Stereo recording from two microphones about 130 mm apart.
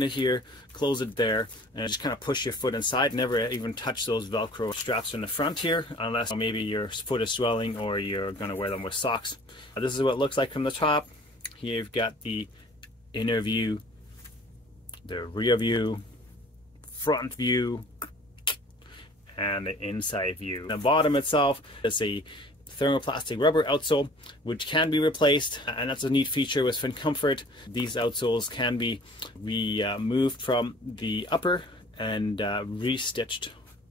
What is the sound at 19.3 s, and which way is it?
Speech, 40° left (ahead or behind).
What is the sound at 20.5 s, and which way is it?
Speech, 40° left (ahead or behind).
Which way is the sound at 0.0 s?
35° left (ahead or behind).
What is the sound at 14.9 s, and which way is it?
Speech, 35° left (ahead or behind).